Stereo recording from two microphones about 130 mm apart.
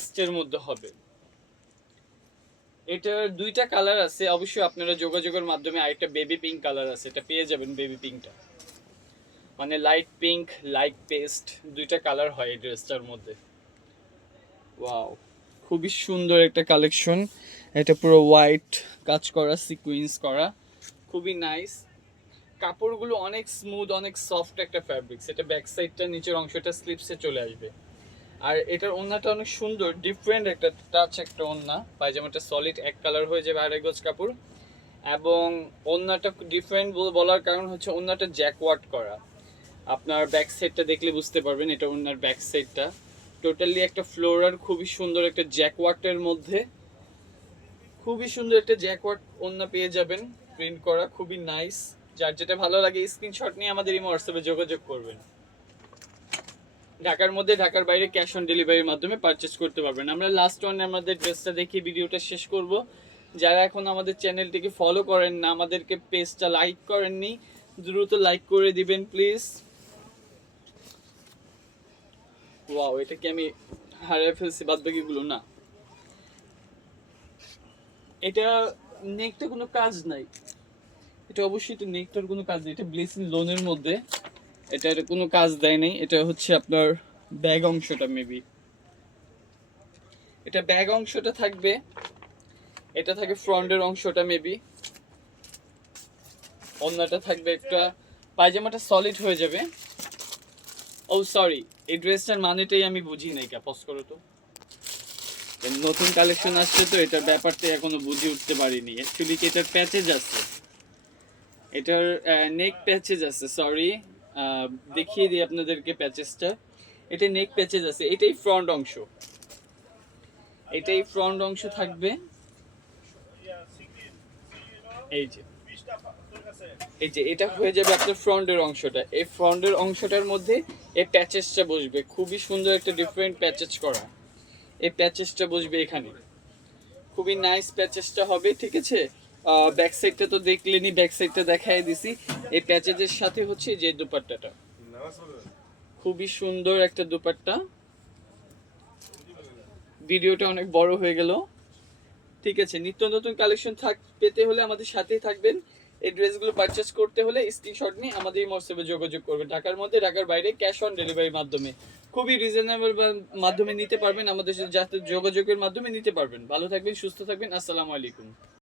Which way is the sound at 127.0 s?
65° right (ahead or behind).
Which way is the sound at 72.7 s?
55° right (ahead or behind).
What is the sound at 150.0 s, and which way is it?
Speech, 90° right.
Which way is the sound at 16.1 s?
65° right (ahead or behind).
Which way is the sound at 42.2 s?
60° right (ahead or behind).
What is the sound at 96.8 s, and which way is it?
Speech, 50° right (ahead or behind).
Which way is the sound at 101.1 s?
55° right (ahead or behind).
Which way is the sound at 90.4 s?
70° right (ahead or behind).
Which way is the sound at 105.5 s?
35° right (ahead or behind).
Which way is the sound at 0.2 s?
55° right (ahead or behind).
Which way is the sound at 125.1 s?
60° right (ahead or behind).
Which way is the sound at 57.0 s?
55° right (ahead or behind).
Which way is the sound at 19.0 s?
50° right (ahead or behind).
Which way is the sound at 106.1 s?
90° right.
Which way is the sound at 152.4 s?
60° right (ahead or behind).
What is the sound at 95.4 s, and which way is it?
Vehicle, 15° left (ahead or behind).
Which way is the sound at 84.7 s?
60° right (ahead or behind).